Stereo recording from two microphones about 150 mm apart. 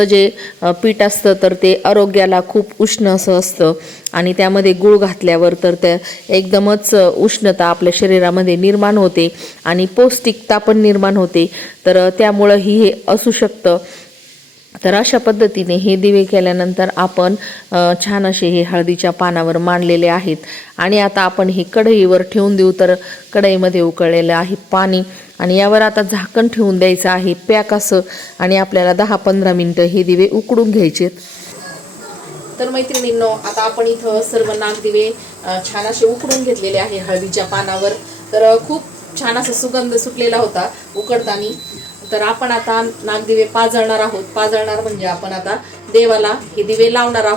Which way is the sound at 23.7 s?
5° left (ahead or behind).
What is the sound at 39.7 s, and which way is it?
Speech, 15° right (ahead or behind).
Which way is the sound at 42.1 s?
15° right (ahead or behind).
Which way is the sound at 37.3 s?
20° right (ahead or behind).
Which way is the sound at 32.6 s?
15° right (ahead or behind).